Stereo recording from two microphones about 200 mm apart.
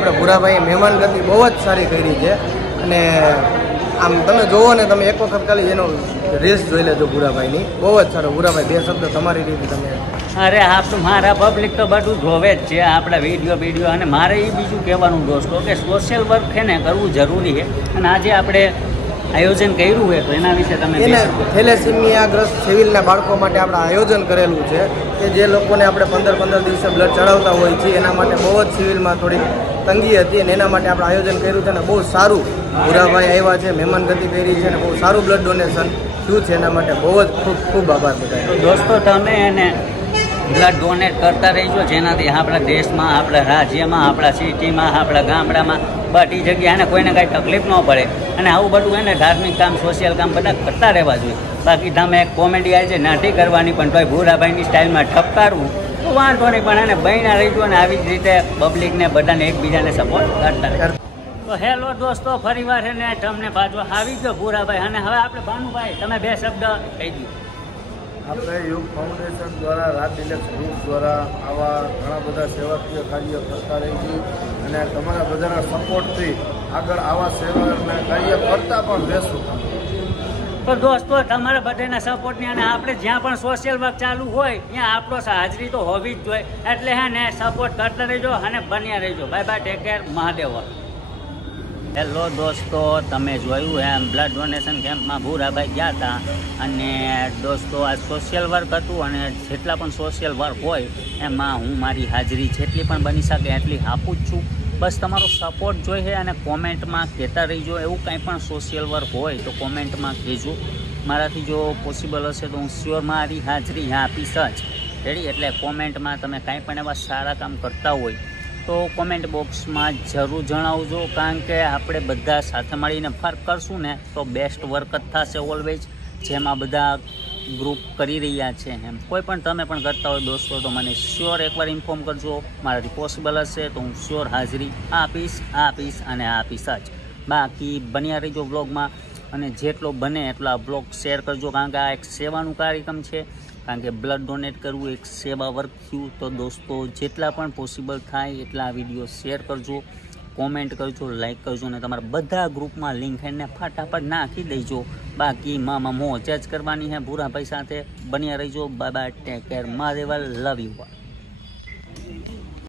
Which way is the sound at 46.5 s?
Centre (ahead or behind).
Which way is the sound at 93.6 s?
15° left (ahead or behind).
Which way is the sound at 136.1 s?
15° left (ahead or behind).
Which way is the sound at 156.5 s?
15° left (ahead or behind).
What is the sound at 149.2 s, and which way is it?
Speech, 15° left (ahead or behind).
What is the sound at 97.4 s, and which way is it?
Speech, 15° left (ahead or behind).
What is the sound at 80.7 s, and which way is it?
Speech, centre (ahead or behind).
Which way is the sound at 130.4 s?
15° left (ahead or behind).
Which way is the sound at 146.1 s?
15° left (ahead or behind).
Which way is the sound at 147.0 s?
15° left (ahead or behind).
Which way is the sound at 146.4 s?
Centre (ahead or behind).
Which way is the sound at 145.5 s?
Centre (ahead or behind).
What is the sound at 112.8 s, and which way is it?
Speech, 10° left (ahead or behind).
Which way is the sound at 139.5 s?
15° left (ahead or behind).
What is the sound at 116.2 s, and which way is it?
Speech, 10° left (ahead or behind).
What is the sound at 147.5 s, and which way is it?
Speech, centre (ahead or behind).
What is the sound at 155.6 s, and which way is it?
Speech, centre (ahead or behind).